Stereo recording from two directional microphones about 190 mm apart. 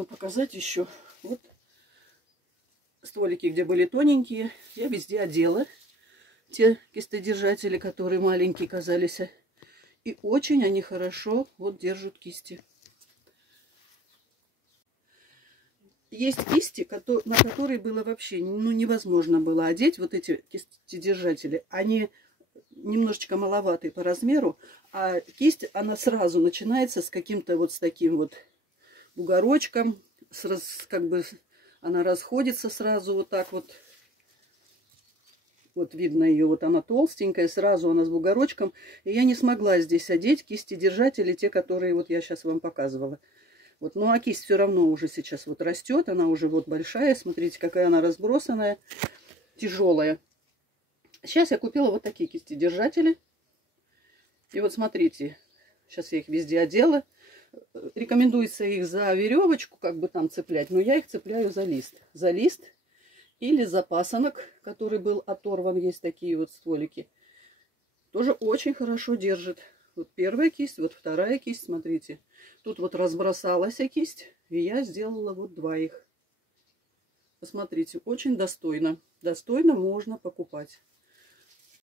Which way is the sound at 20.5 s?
60° right (ahead or behind).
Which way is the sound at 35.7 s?
55° right (ahead or behind).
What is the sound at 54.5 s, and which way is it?
Speech, 55° right (ahead or behind).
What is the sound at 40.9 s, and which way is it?
Speech, 60° right (ahead or behind).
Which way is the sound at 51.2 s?
55° right (ahead or behind).